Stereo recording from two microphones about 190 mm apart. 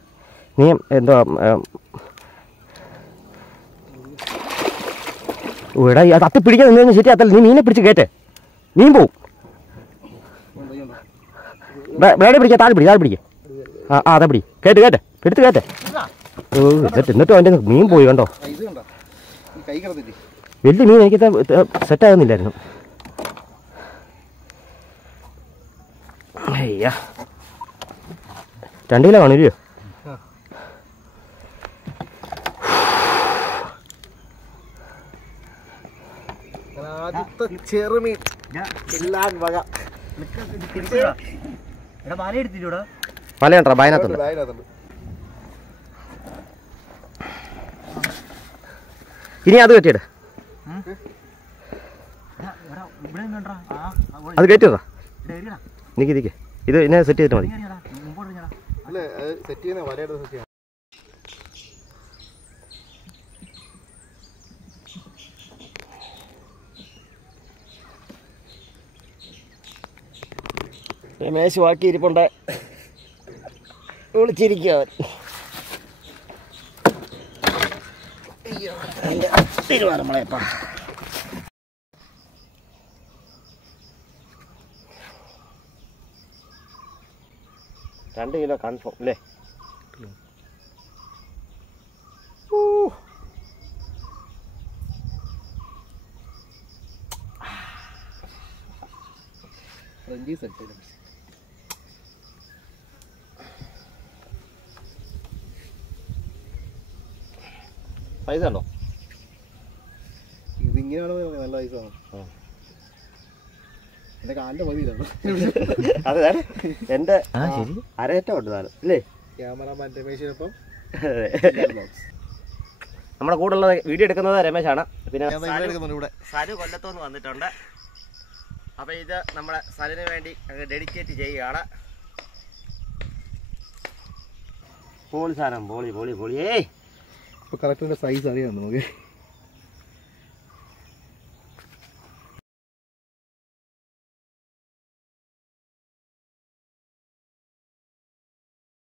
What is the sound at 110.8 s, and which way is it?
Speech, 50° right (ahead or behind).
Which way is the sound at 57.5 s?
5° left (ahead or behind).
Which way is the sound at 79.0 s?
35° right (ahead or behind).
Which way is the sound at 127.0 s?
Centre (ahead or behind).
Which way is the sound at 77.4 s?
15° left (ahead or behind).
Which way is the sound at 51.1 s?
50° right (ahead or behind).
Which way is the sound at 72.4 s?
15° right (ahead or behind).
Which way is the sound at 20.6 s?
10° left (ahead or behind).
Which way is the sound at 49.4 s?
5° right (ahead or behind).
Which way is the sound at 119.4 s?
50° right (ahead or behind).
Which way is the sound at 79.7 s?
30° right (ahead or behind).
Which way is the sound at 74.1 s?
40° right (ahead or behind).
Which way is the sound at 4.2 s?
Centre (ahead or behind).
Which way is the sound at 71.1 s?
40° right (ahead or behind).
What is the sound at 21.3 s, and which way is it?
Speech, 10° left (ahead or behind).